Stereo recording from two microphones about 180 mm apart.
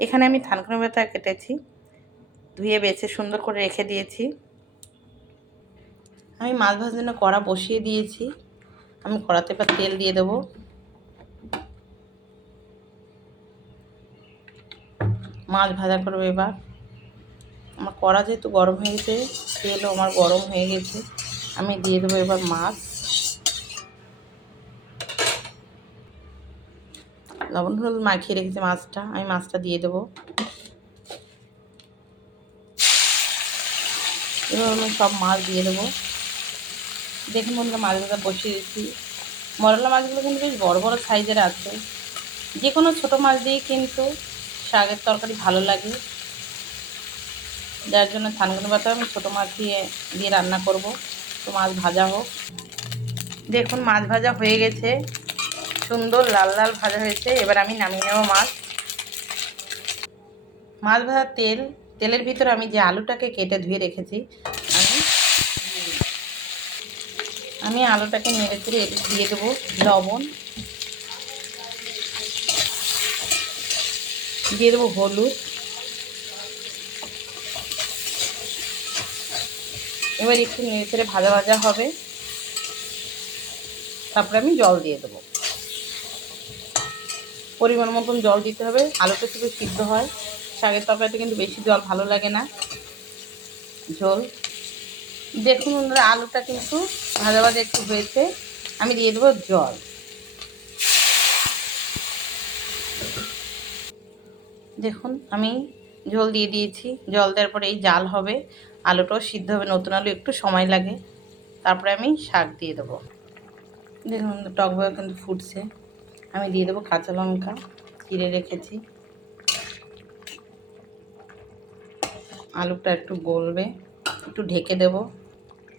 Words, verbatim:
এখানে আমি থানকুনি পাতা কেটেছি, ধুয়ে বেছে সুন্দর করে রেখে দিয়েছি। আমি মাছ ভাজার জন্য কড়া বসিয়ে দিয়েছি। আমি কড়াতে এবার তেল দিয়ে দেবো। মাছ ভাজা করবো এবার। আমার কড়া যেহেতু গরম হয়ে গেছে, তেলও আমার গরম হয়ে গেছে, আমি দিয়ে দেবো এবার মাছ। লবণ হলুদ মাখিয়ে রেখেছি মাছটা, আমি মাছটা দিয়ে দেবো। এবার আমি সব মাছ দিয়ে দেবো। দেখুন বন্ধুরা, মাছ ভাজা বসিয়ে দিচ্ছি। মরলা মাছগুলো কিন্তু বেশ বড় বড় সাইজের আছে। যে কোনো ছোটো মাছ দিয়েই কিন্তু শাকের তরকারি ভালো লাগে, যার জন্য থানকুনি পাতা আমি ছোটো মাছ দিয়ে দিয়ে রান্না করব। তো মাছ ভাজা হোক। দেখুন মাছ ভাজা হয়ে গেছে, সুন্দর লাল লাল ভাজা হয়েছে। এবার আমি নামিয়ে নেব মাছ। মাছ ভাজার তেল তেলের ভিতরে আমি যে আলুটাকে কেটে ধুয়ে রেখেছি আমি আমি আলুটাকে নেড়ে চেড়ে দিয়ে দেবো লবণ, দিয়ে দেবো হলুদ। এবার একটু নেড়ে চেড়ে ভাজা ভাজা হবে, তারপরে আমি জল দিয়ে দেবো। পরিমাণ মতন জল দিতে হবে, আলুটা একটু সিদ্ধ হয়। শাকের তরকারিতে কিন্তু বেশি জল ভালো লাগে না, ঝোল। দেখুন বন্ধুরা, আলুটা কিন্তু ভাজা ভাজা একটু হয়েছে, আমি দিয়ে দেবো জল। দেখুন আমি ঝোল দিয়ে দিয়েছি। জল দেওয়ার পরে এই জাল হবে, আলুটাও সিদ্ধ হবে। নতুন আলু একটু সময় লাগে। তারপরে আমি শাক দিয়ে দেবো। দেখুন টক বয়া কিন্তু ফুটছে, আমি দিয়ে দেবো কাঁচা লঙ্কা চিড়ে রেখেছি। আলুটা একটু গলবে, একটু ঢেকে দেব।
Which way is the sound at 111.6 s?
Centre (ahead or behind).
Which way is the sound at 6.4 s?
20° right (ahead or behind).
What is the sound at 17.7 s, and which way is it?
Speech, 20° right (ahead or behind).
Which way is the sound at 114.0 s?
20° right (ahead or behind).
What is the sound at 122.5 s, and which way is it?
Speech, 20° right (ahead or behind).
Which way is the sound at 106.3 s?
5° left (ahead or behind).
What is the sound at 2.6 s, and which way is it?
A woman's voice, 15° right (ahead or behind).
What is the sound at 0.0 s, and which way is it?
A woman's voice, 15° right (ahead or behind).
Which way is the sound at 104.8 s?
20° right (ahead or behind).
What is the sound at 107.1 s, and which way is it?
Speech, 20° right (ahead or behind).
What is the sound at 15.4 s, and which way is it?
Speech, 20° right (ahead or behind).